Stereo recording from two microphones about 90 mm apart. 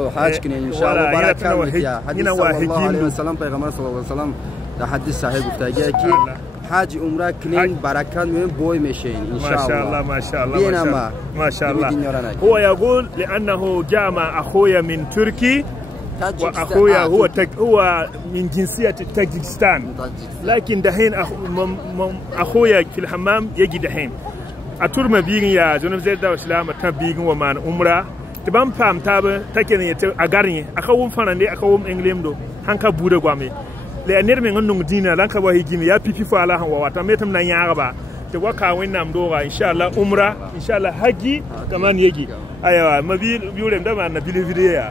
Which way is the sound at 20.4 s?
60° right (ahead or behind).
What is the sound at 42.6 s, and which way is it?
Speech, 40° right (ahead or behind).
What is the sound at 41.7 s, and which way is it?
Speech, 85° right.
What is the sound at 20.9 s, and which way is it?
Speech, 35° right (ahead or behind).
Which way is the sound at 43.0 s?
30° right (ahead or behind).